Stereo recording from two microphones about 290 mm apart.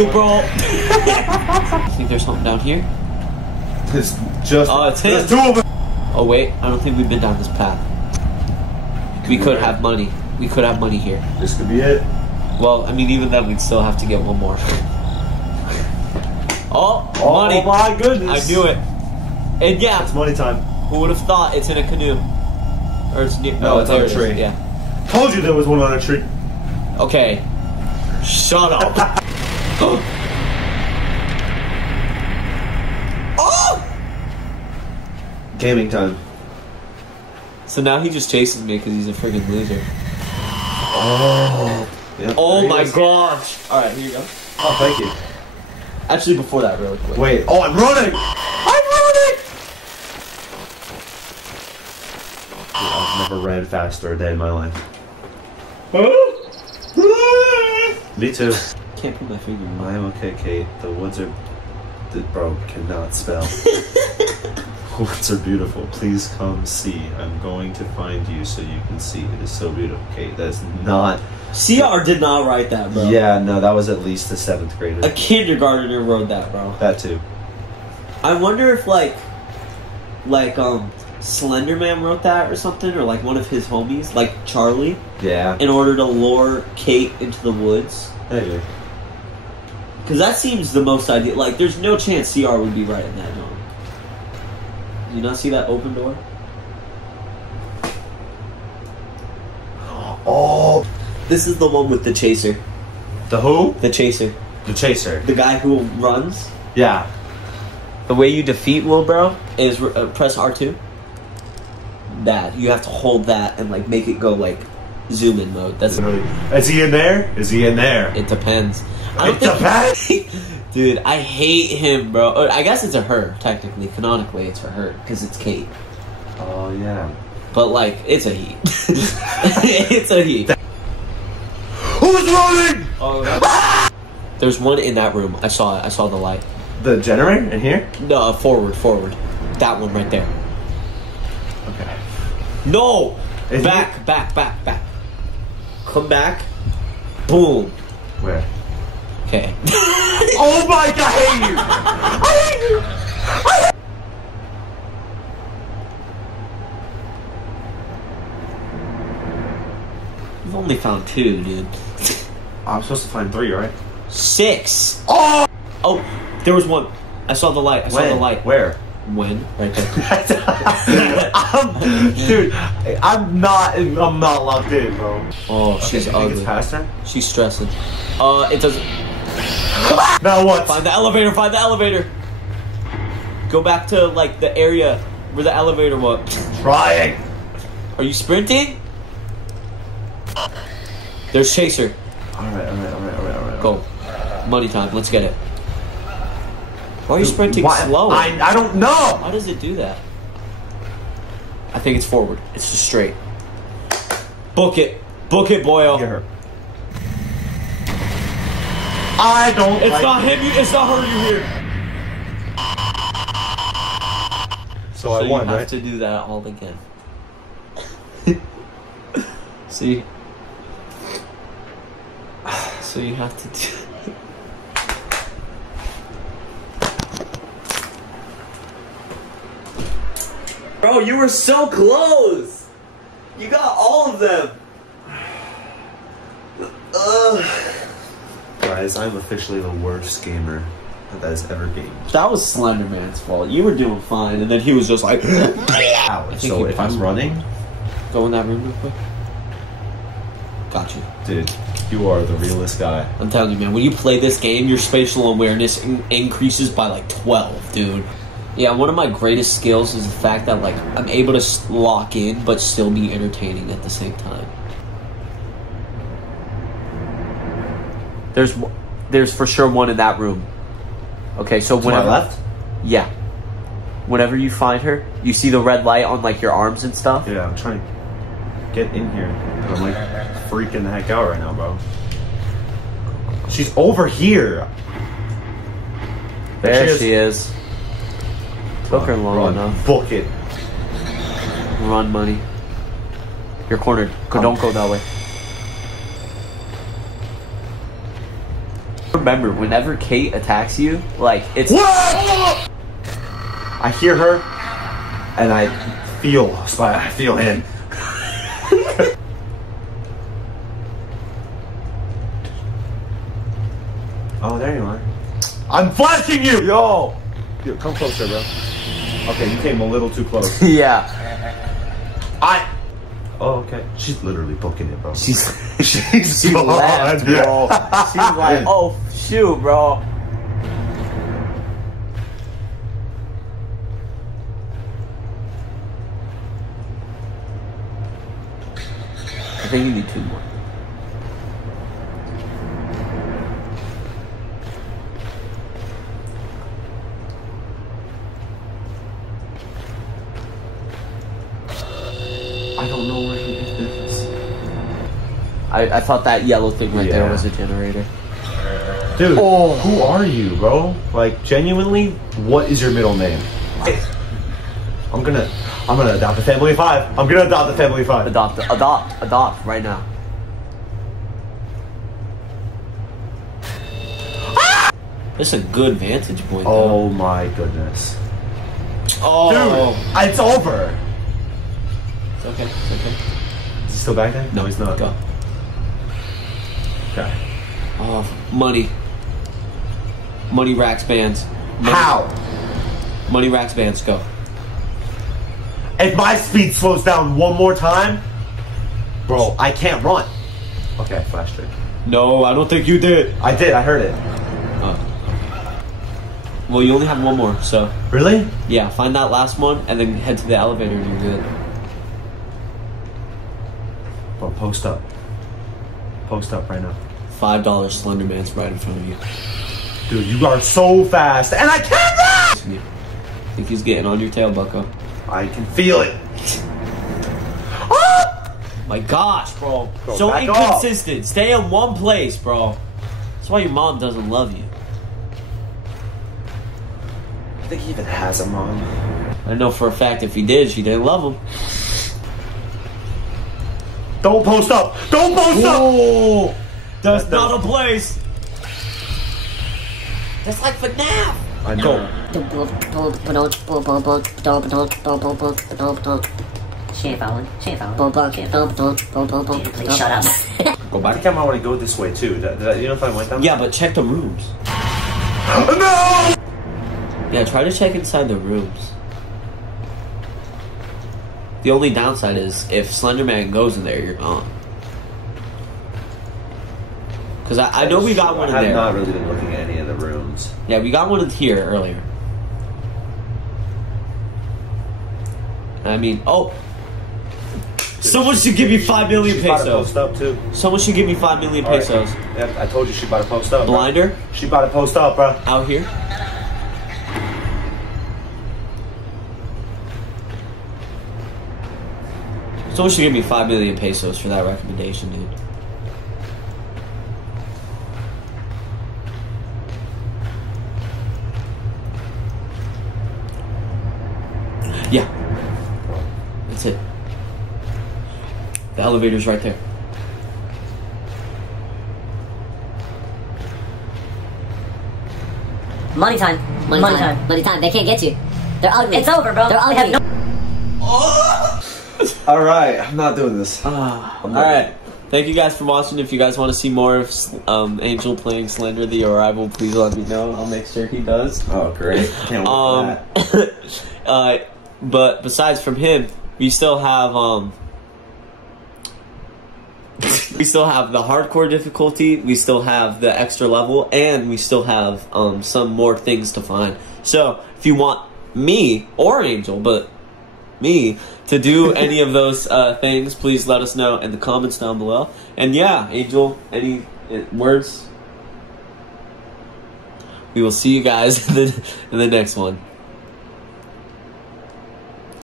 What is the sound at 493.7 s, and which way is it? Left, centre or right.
A man's voice, right.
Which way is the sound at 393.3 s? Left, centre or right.
Right.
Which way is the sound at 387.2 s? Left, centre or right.
Centre.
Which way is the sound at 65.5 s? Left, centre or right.
Centre.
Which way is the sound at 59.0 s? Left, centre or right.
Right.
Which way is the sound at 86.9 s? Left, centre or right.
Centre.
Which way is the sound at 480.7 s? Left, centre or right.
Right.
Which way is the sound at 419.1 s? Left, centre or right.
Centre.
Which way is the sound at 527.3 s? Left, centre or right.
Centre.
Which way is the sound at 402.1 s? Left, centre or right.
Right.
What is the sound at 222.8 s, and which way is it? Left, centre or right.
Speech, right.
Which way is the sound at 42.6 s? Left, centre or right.
Right.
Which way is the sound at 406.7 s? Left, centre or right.
Right.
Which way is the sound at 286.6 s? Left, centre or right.
Centre.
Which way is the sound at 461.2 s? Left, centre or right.
Centre.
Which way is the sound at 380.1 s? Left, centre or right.
Centre.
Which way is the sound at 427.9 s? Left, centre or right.
Centre.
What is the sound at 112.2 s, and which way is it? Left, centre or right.
Speech, centre.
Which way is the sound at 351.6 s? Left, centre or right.
Centre.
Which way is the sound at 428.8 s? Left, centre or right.
Right.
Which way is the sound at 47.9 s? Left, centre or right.
Centre.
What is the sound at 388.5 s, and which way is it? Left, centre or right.
A man's voice, right.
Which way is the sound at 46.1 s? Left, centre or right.
Right.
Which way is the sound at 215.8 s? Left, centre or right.
Centre.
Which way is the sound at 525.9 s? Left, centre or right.
Centre.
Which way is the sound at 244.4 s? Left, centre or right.
Right.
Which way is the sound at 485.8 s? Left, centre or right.
Right.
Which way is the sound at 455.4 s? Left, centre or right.
Centre.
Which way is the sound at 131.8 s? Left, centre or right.
Centre.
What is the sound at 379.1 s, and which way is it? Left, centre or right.
A man's voice, right.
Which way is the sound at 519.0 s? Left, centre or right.
Right.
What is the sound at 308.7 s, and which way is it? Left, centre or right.
Chuckle, centre.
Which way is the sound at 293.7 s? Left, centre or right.
Centre.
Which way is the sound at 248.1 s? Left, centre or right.
Right.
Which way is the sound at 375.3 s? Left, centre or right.
Right.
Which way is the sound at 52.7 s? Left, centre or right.
Centre.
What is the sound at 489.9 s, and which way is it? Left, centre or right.
Speech, centre.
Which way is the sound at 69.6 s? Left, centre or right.
Centre.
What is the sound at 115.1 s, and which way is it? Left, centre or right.
Speech, right.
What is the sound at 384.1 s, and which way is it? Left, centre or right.
Speech, centre.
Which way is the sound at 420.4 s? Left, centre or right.
Centre.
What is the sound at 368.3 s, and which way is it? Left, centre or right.
Speech, centre.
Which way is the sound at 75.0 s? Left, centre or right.
Right.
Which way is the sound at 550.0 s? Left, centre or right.
Right.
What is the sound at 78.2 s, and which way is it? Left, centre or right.
Speech, right.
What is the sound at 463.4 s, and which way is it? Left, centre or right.
Speech, right.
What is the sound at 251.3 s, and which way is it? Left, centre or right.
Speech, centre.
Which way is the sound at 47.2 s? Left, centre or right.
Centre.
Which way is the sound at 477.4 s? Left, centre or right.
Right.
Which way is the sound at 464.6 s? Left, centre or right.
Centre.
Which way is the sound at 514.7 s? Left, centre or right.
Right.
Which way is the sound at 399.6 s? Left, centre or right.
Centre.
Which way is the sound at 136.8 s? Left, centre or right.
Centre.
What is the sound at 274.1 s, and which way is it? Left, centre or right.
A man's voice, centre.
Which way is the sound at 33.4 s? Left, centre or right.
Right.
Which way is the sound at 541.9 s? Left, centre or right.
Right.